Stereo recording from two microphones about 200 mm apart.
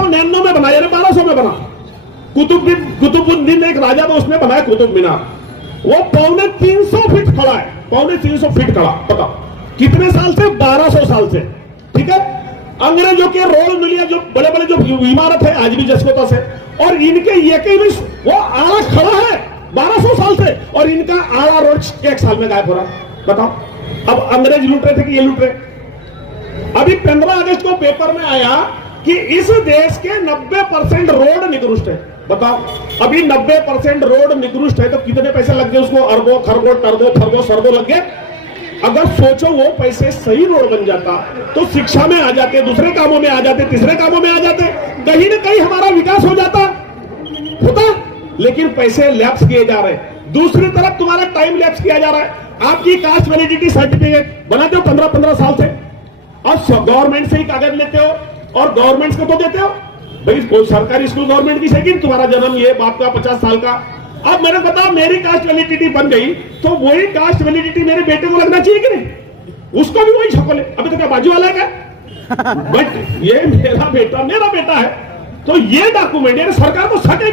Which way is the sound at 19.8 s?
65° left (ahead or behind).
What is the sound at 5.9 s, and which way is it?
A man's voice, 65° left (ahead or behind).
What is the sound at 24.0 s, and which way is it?
A man's voice, 70° left (ahead or behind).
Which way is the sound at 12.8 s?
65° left (ahead or behind).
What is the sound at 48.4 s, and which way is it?
Speech, 65° left (ahead or behind).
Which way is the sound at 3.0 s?
65° left (ahead or behind).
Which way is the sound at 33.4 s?
65° left (ahead or behind).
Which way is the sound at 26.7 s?
65° left (ahead or behind).